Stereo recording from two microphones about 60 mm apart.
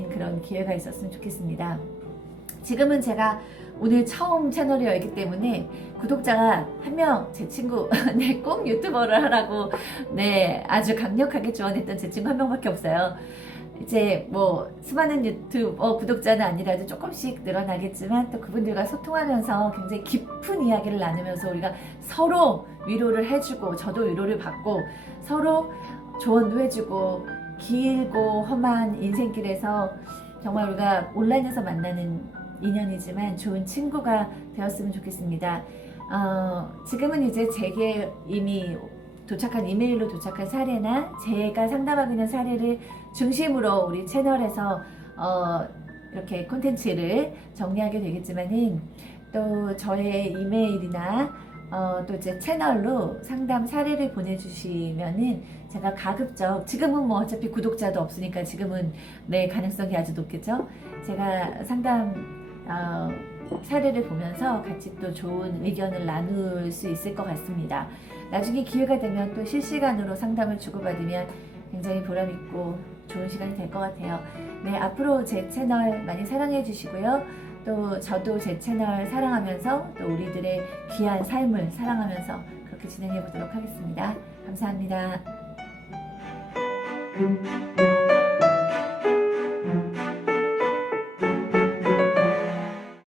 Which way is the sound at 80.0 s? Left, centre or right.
Centre.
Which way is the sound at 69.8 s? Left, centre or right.
Right.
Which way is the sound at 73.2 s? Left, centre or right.
Right.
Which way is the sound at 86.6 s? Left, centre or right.
Centre.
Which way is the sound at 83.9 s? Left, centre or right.
Right.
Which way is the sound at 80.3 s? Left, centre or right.
Right.